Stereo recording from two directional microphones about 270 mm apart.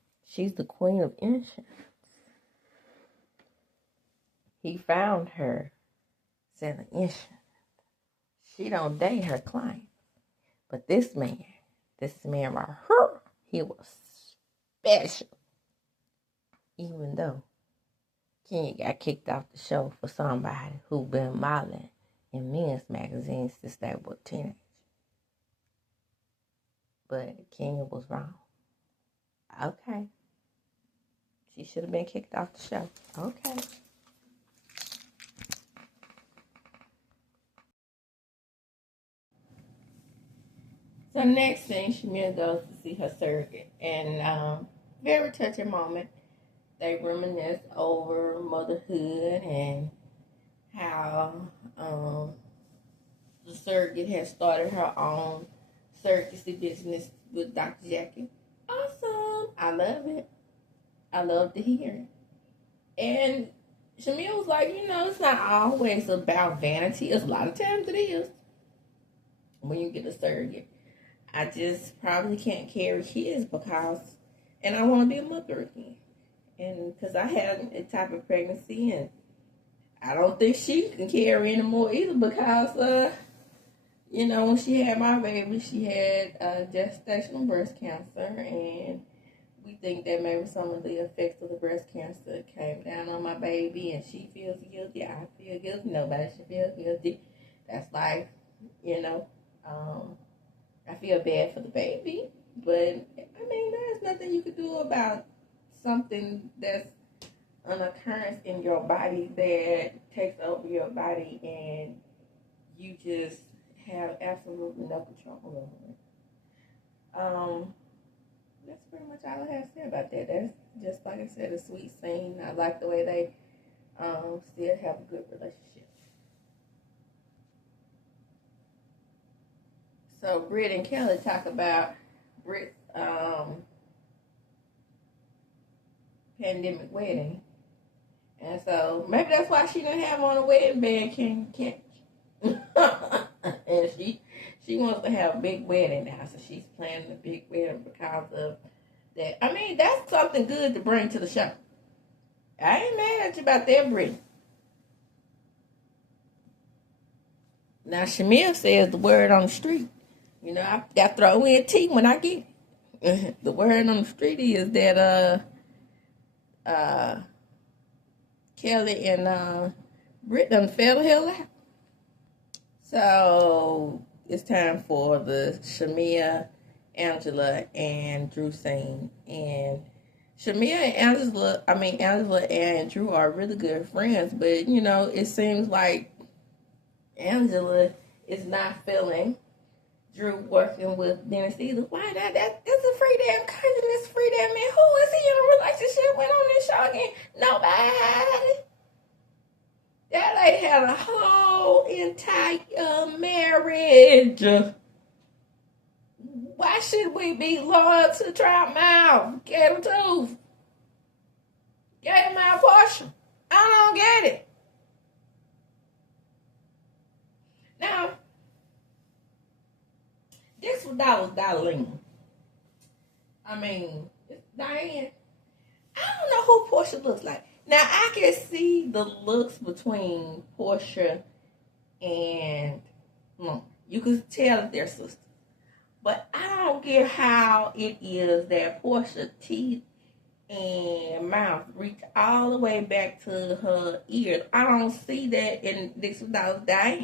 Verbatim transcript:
She's the queen of insurance. He found her selling insurance. She don't date her client. But this man, this man right here, he was special. Even though Kenya got kicked off the show for somebody who been modeling in men's magazines since they were teenagers. But Kenya was wrong. Okay. She should have been kicked off the show. Okay. So next thing, Shamea goes to see her surrogate. And um, very touching moment. They reminisce over motherhood and how um, the surrogate has started her own surrogacy business with Doctor Jackie. Awesome. I love it. I love to hear it. And Shamea was like, you know, it's not always about vanity. It's a lot of times it is when you get a surrogate. I just probably can't carry kids because, and I want to be a mother again. And because I had a type of pregnancy, and I don't think she can carry anymore either because, uh, you know, when she had my baby, she had uh, gestational breast cancer, and we think that maybe some of the effects of the breast cancer came down on my baby, and she feels guilty, I feel guilty, nobody should feel guilty. That's life, you know. Um, I feel bad for the baby, but, I mean, there's nothing you could do about something that's an occurrence in your body that takes over your body and you just have absolutely no control over it. Um, that's pretty much all I have to say about that. That's just, like I said, a sweet scene. I like the way they um, still have a good relationship. So Britt and Kelly talk about Britt's um, pandemic wedding. And so maybe that's why she didn't have on a wedding band, King Catch. And she she wants to have a big wedding now, so she's planning a big wedding because of that. I mean, that's something good to bring to the show. I ain't mad at you about that, Brittany. Now, Shamea says the word on the street. You know, I got to throw in T when I get it. The word on the street is that uh, uh, Kelly and uh, Britt done fell the hell out. So it's time for the Shamea, Angela, and Drew scene. And Shamea and Angela, I mean Angela and Drew are really good friends, but you know, it seems like Angela is not feeling Drew working with Dennis either. Why that? That that's a free damn cousin. That's a free damn man. Who is he in a relationship with on this show again? Nobody. That lady had a whole entire marriage. Why should we be loyal to Trout Mouth, Gator Tooth, Gator Mouth Portia? I don't get it. Now, this was Dollar Darlene. I mean, it's Diane. I don't know who Portia looks like. Now, I can see the looks between Portia and Lauren. You can tell that they're sisters. But I don't get how it is that Portia's teeth and mouth reach all the way back to her ears. I don't see that in this without Diane.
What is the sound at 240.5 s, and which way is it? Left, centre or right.
Speech, left.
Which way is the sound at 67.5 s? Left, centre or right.
Left.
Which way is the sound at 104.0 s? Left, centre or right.
Left.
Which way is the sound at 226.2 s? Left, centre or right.
Left.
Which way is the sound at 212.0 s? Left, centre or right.
Left.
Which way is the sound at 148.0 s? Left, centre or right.
Left.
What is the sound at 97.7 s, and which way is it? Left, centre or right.
Speech, left.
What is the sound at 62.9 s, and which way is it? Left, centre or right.
A woman's voice, left.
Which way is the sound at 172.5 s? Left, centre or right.
Left.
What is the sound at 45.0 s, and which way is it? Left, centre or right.
A woman's voice, left.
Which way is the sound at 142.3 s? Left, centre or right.
Left.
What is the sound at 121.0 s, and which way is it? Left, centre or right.
A woman's voice, left.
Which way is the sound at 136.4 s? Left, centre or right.
Left.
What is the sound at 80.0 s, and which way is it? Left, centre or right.
A woman's voice, left.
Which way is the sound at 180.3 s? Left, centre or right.
Left.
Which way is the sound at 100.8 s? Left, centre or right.
Left.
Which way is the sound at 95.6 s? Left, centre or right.
Left.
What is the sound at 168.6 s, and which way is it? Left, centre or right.
Speech, left.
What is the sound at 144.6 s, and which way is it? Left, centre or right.
A woman's voice, left.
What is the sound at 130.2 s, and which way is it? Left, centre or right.
A woman's voice, left.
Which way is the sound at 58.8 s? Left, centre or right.
Left.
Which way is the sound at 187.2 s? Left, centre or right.
Left.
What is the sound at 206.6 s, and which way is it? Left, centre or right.
A woman's voice, left.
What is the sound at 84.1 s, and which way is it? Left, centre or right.
A woman's voice, left.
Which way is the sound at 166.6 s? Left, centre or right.
Left.